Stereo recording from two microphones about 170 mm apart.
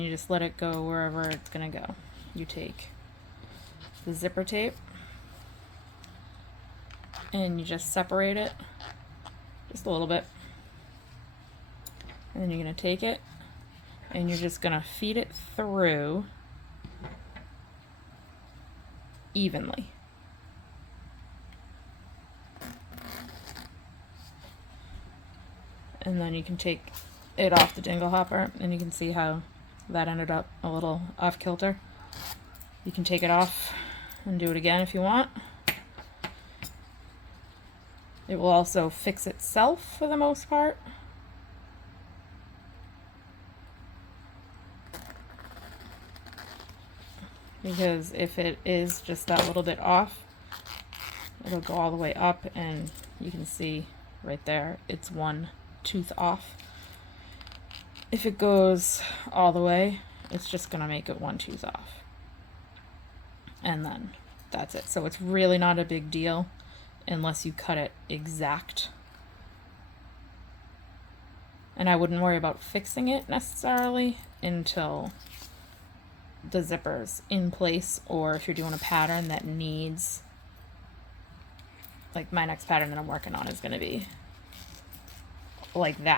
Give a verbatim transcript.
You just let it go wherever it's gonna go. You take the zipper tape and you just separate it just a little bit. And then you're gonna take it and you're just gonna feed it through evenly. And then you can take it off the jingle hopper, and you can see how that ended up a little off kilter. You can take it off and do it again if you want. It will also fix itself for the most part. Because if it is just that little bit off, it'll go all the way up, and you can see right there, it's one tooth off. If it goes all the way, it's just gonna make it one tooth off. And then that's it. So it's really not a big deal unless you cut it exact. And I wouldn't worry about fixing it necessarily until the zipper's in place, or if you're doing a pattern that needs, like my next pattern that I'm working on is going to be like that.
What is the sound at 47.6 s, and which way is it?
Speech, 40° left (ahead or behind).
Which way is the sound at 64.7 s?
40° left (ahead or behind).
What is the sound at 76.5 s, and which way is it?
Speech, 40° left (ahead or behind).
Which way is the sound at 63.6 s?
40° left (ahead or behind).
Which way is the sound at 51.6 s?
40° left (ahead or behind).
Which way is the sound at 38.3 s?
40° left (ahead or behind).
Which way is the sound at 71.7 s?
35° left (ahead or behind).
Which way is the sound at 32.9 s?
40° left (ahead or behind).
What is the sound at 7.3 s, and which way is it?
Speech, 40° left (ahead or behind).